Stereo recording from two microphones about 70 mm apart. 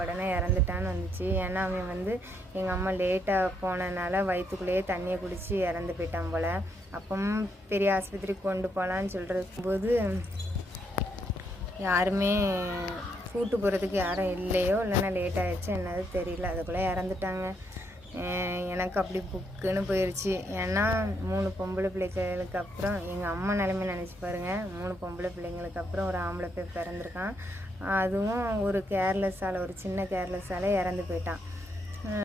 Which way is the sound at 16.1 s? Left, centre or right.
Right.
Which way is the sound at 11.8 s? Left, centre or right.
Right.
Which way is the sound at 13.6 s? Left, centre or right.
Right.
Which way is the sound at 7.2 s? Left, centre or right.
Right.